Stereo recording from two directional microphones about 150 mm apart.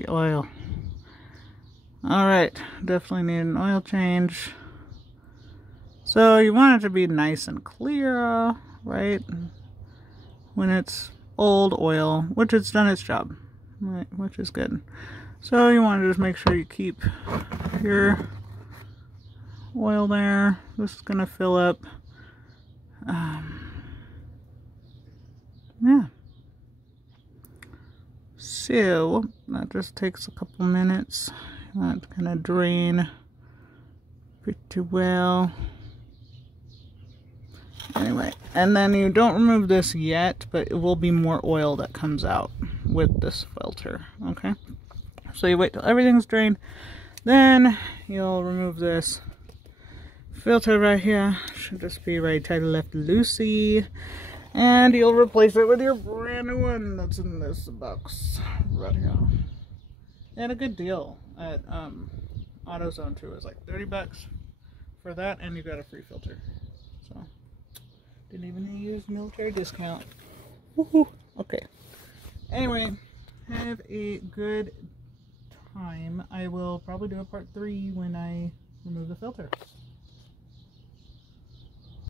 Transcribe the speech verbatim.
the oil. Alright, definitely need an oil change. So you want it to be nice and clear, right? When it's old oil, which it's done its job, right? Which is good. So you want to just make sure you keep your oil there. This is going to fill up. Um, yeah. So that just takes a couple minutes. You want it to kind of drain pretty well. Anyway, and then you don't remove this yet, but it will be more oil that comes out with this filter, okay? So you wait till everything's drained, then you'll remove this filter right here. Should just be right, tight, left, loosey, and you'll replace it with your brand new one that's in this box right here. And a good deal at um, AutoZone too. It's like thirty bucks for that, and you got a free filter. So didn't even use military discount. Woohoo! Okay. Anyway, have a good time. I will probably do a part three when I remove the filter.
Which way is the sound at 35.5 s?
35° right (ahead or behind).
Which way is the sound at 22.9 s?
10° right (ahead or behind).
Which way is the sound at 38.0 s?
20° right (ahead or behind).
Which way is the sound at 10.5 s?
15° right (ahead or behind).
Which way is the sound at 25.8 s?
10° right (ahead or behind).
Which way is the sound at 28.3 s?
20° right (ahead or behind).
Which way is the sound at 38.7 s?
10° right (ahead or behind).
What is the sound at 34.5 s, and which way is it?
Speech, 20° right (ahead or behind).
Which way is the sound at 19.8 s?
10° right (ahead or behind).